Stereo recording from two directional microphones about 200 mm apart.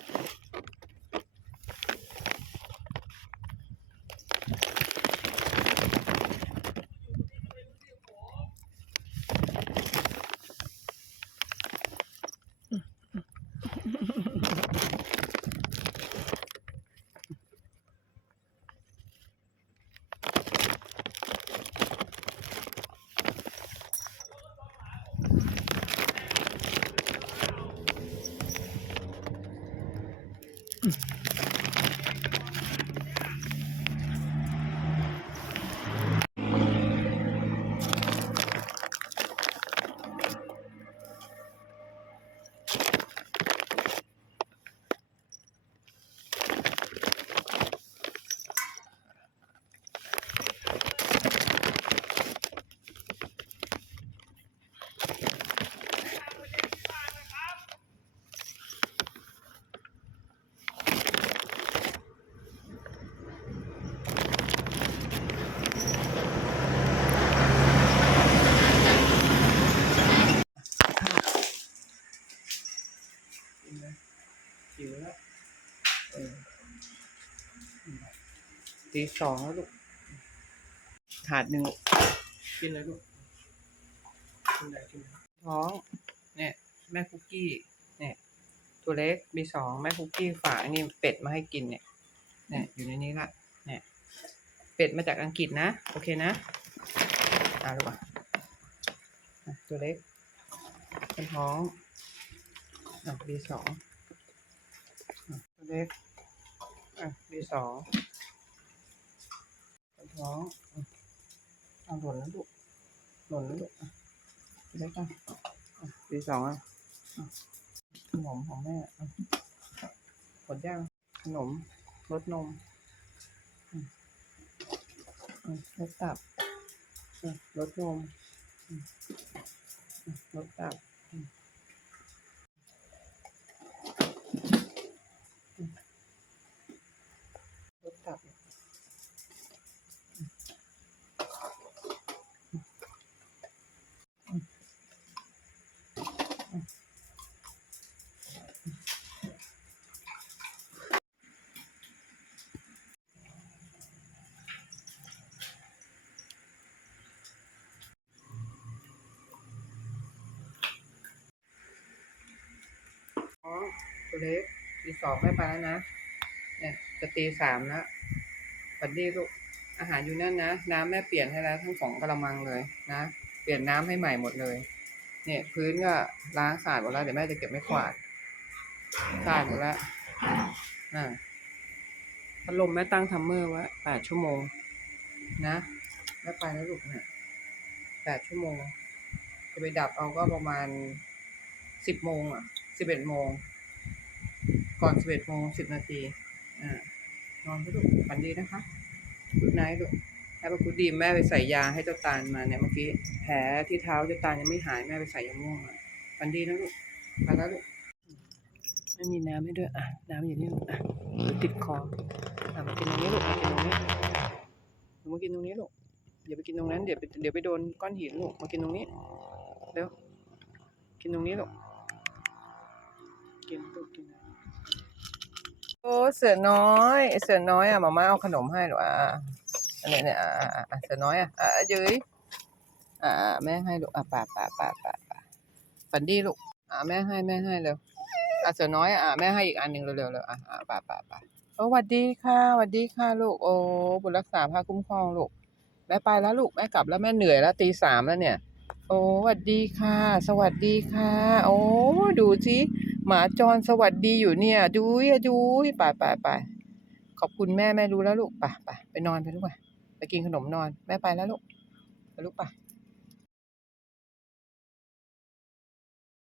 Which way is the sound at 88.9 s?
5° right (ahead or behind).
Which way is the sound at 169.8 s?
10° right (ahead or behind).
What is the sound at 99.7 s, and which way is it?
Speech, 5° left (ahead or behind).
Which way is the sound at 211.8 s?
20° left (ahead or behind).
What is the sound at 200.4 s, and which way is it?
Speech, centre (ahead or behind).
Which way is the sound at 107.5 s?
5° right (ahead or behind).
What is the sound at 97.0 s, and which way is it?
Crushing, 45° right (ahead or behind).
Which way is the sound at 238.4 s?
20° right (ahead or behind).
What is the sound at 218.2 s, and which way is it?
Speech, 15° left (ahead or behind).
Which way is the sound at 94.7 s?
5° right (ahead or behind).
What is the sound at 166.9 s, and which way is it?
Speech, 5° left (ahead or behind).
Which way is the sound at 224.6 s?
Centre (ahead or behind).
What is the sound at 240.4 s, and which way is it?
Frog, 15° right (ahead or behind).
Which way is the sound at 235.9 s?
20° right (ahead or behind).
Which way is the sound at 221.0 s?
10° left (ahead or behind).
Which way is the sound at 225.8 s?
15° right (ahead or behind).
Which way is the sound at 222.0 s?
10° left (ahead or behind).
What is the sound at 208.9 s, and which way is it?
Speech, centre (ahead or behind).